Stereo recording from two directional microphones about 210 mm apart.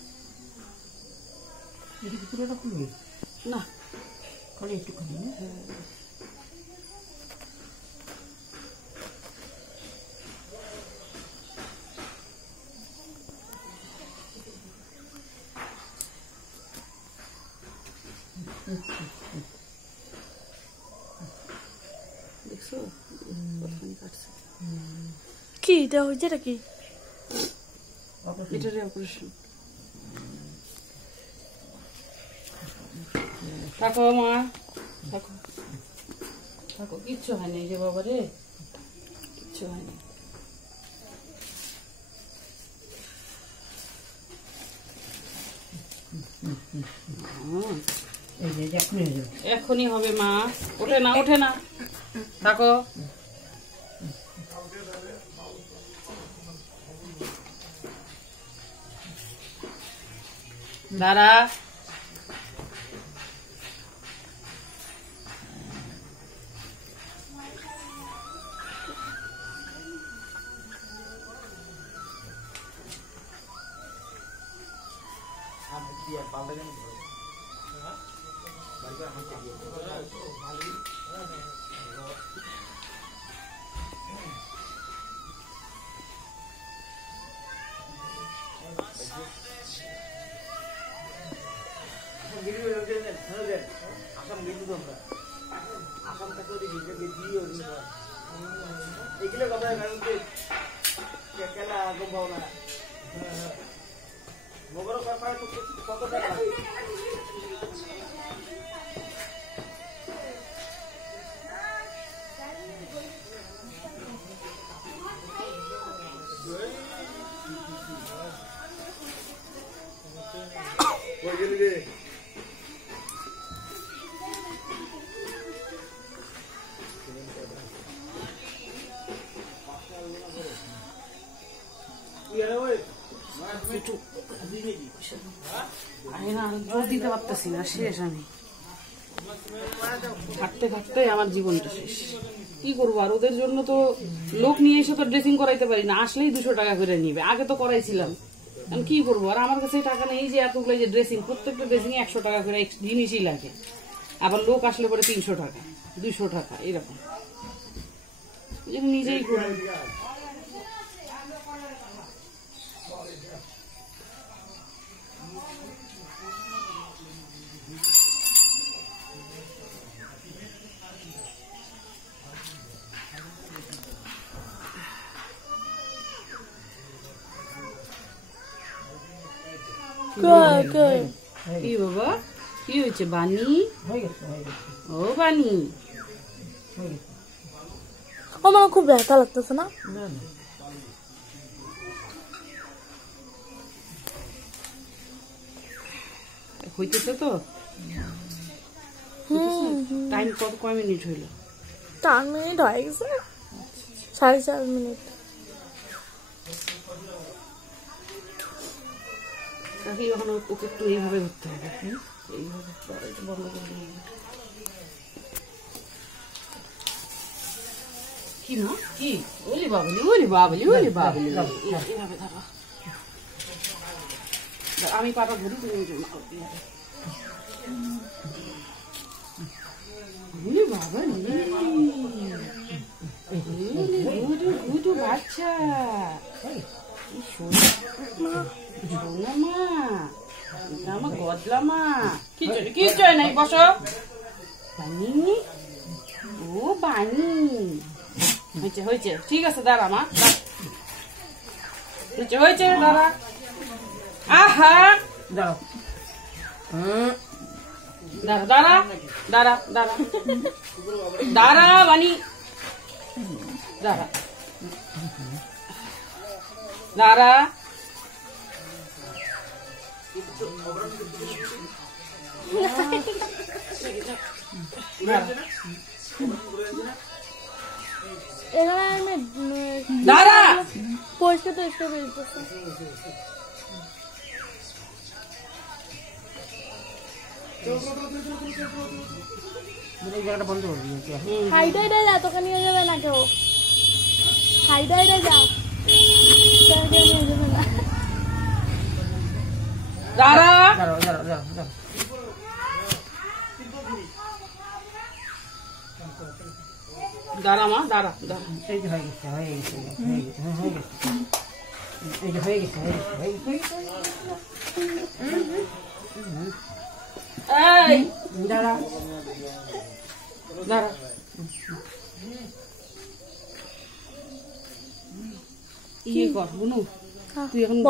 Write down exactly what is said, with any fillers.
এটা কি পুরোটা খুলবে না, খালি একটুখানি না? দেখছো কি এটা হয়েছে? এটা কি? এটারই অপারেশন। থাকো মা, থাকো থাকো, কিচ্ছু হয়নি যে বাবা রে, কিচ্ছু হয়নি। এখনই হবে মা, ওঠে না ওঠে না, থাকো। দাঁড়া, এগুলো কথা খেলা আগম ভাবনা মগর কথা কত টাকা দিতে পারতেছি না, শেষ আমি খাটতে খাটতে আমার জীবনটা শেষ। কি করবো আর, ওদের জন্য তো লোক নিয়ে এসে তো ড্রেসিং করাইতে পারি না, আসলেই দুশো টাকা করে নিবে। আগে তো করাইছিলাম, আমি কি করবো আর, আমার কাছে টাকা নেই যে এতগুলো যে ড্রেসিং, প্রত্যেকটা ড্রেসিং একশো টাকা করে জিনিসই লাগে, আবার লোক আসলে পরে তিনশো টাকা দুইশো টাকা এরকম, নিজেই করি। কি বাবা কি হয়েছে বানি ও বানি আমার খুব ব্যথা লাগতেছে না হইতেছে তো টাইম কত কয় মিনিট হইল চার মিনিট হয়ে গেছে সাড়ে চার মিনিট কাকি এখন ওকে একটু এইভাবে ধরতে হবে এইভাবে বন্ধ করে কি না কি ওলি বাবলি ওলি বাবলি ওলি বাবলি এইভাবে ধরো আমি পাটা ধরি তুমি ওলি বাবলি গুডু গুডু বাচ্চা সোনা মা এটা আমার গদলা মা কিছু নাই বসো বানি ও বানি হয়েছে হয়েছে ঠিক আছে দাঁড়া মা হয়েছে হয়েছে দাঁড়া আহা দাঁড়াও দাঁড়া দাঁড়া দাঁড়া দাঁড়া দাঁড়া বানি দাঁড়া দাঁড়া দাঁড়া পরিষ্কার পরিষ্কার বেরোতেছে বন্ধ হাইটাই যা তোকে নিয়ে যাবে না কেউ হাইটাই যা দাঁড়া দাঁড়াও দাঁড়াও দাঁড়াও দাঁড়াও দাঁড়া মা দাঁড়া দাঁড়া এই যে হয়ে গেছে হয়ে গেছে হয়ে গেছে হয়ে গেছে এই যে হয়ে গেছে হয়ে গেছে এই দাঁড়া দাঁড়া কি কর বুনু তুই এখন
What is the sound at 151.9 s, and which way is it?
Speech, 25° right (ahead or behind).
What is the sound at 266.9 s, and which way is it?
A woman's voice, 25° right (ahead or behind).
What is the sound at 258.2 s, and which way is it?
A woman's voice, 25° right (ahead or behind).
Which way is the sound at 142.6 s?
25° right (ahead or behind).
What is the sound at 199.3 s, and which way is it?
Speech, 20° right (ahead or behind).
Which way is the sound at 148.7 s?
25° right (ahead or behind).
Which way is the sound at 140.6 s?
20° right (ahead or behind).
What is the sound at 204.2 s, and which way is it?
Speech, 15° right (ahead or behind).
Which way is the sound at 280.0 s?
20° right (ahead or behind).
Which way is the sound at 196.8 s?
5° right (ahead or behind).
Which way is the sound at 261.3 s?
25° right (ahead or behind).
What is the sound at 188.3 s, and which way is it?
Speech, 20° right (ahead or behind).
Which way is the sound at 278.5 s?
20° left (ahead or behind).